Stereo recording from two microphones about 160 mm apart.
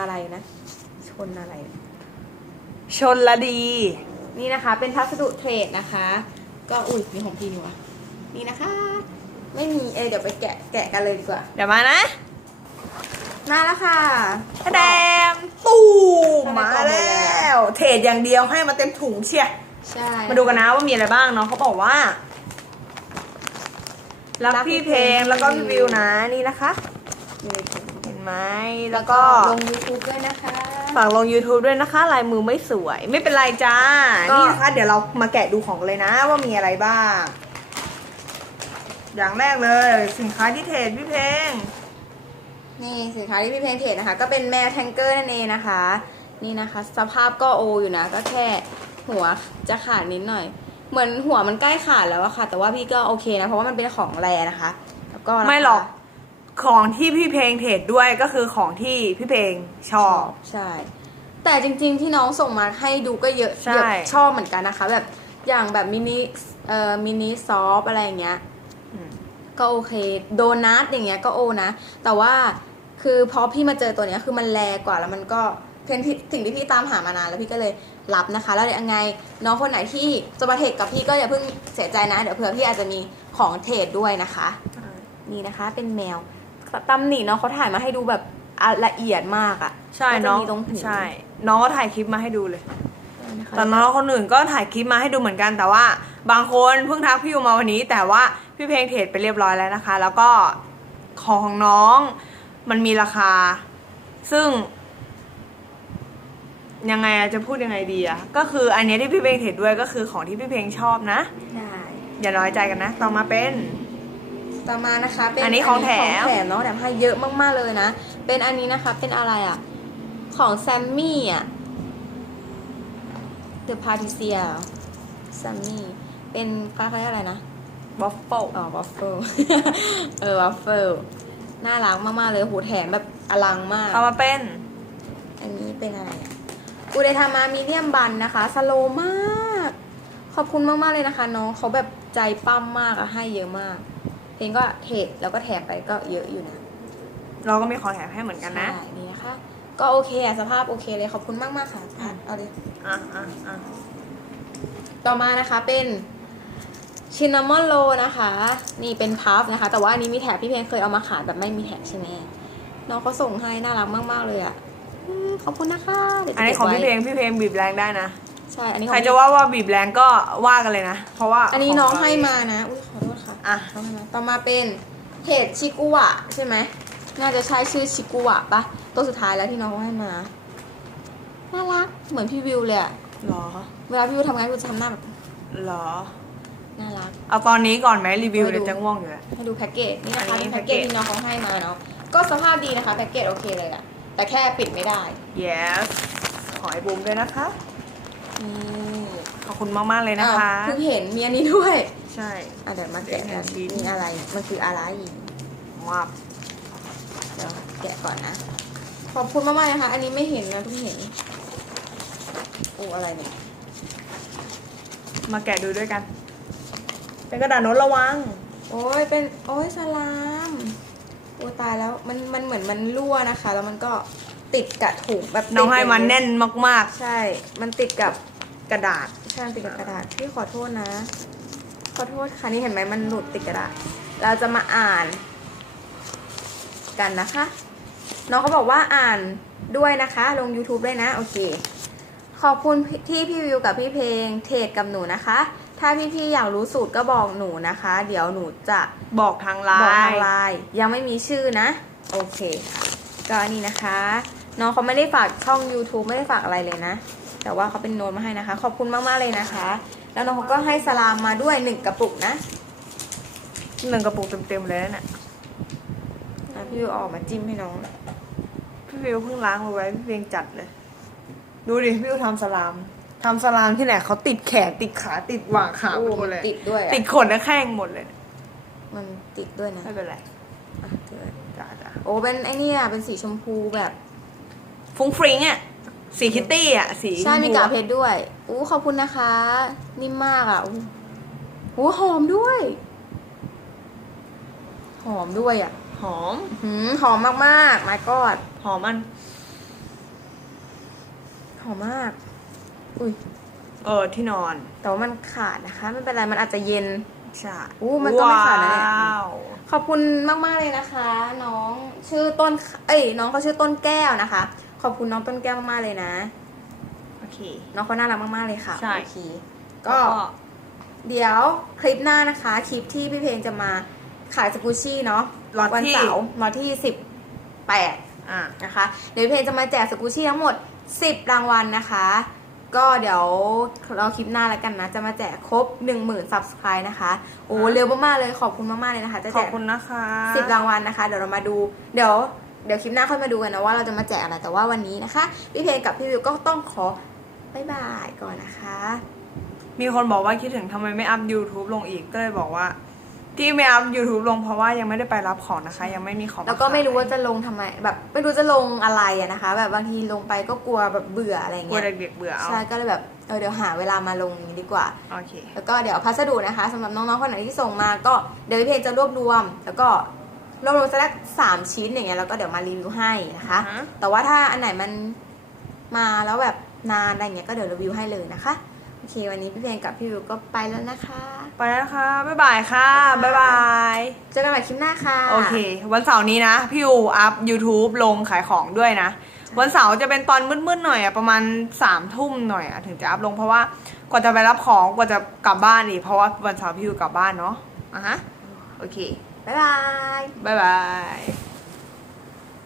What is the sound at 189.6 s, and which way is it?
A woman's voice, 30° left (ahead or behind).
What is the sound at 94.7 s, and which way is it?
A woman's voice, 10° right (ahead or behind).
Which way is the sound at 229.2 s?
20° left (ahead or behind).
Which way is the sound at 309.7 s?
15° left (ahead or behind).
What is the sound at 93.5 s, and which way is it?
A woman's voice, 10° right (ahead or behind).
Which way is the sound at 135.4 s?
20° left (ahead or behind).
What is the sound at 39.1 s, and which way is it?
Speech, 15° right (ahead or behind).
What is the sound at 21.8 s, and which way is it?
Speech, 10° right (ahead or behind).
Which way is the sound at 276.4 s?
25° left (ahead or behind).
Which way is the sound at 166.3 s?
10° right (ahead or behind).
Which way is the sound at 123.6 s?
30° left (ahead or behind).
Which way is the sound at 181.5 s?
30° left (ahead or behind).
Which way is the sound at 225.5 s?
10° right (ahead or behind).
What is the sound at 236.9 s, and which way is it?
A woman's voice, 15° left (ahead or behind).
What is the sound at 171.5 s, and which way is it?
A woman's voice, 30° left (ahead or behind).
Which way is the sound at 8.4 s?
45° left (ahead or behind).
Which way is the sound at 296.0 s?
5° right (ahead or behind).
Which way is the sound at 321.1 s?
20° left (ahead or behind).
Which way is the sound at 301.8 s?
15° left (ahead or behind).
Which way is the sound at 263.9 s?
10° right (ahead or behind).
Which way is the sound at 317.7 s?
15° left (ahead or behind).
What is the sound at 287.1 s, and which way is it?
A woman's voice, 25° left (ahead or behind).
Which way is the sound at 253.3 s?
10° left (ahead or behind).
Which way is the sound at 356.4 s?
15° left (ahead or behind).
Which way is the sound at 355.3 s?
10° right (ahead or behind).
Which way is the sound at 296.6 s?
20° left (ahead or behind).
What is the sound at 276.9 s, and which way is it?
A woman's voice, 10° right (ahead or behind).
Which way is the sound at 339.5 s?
15° right (ahead or behind).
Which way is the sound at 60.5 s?
30° left (ahead or behind).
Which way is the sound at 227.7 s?
25° left (ahead or behind).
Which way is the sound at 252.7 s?
30° left (ahead or behind).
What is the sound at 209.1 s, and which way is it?
Speech, 25° left (ahead or behind).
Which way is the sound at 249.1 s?
5° right (ahead or behind).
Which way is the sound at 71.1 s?
25° left (ahead or behind).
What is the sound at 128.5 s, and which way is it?
Speech, 30° left (ahead or behind).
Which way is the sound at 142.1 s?
30° left (ahead or behind).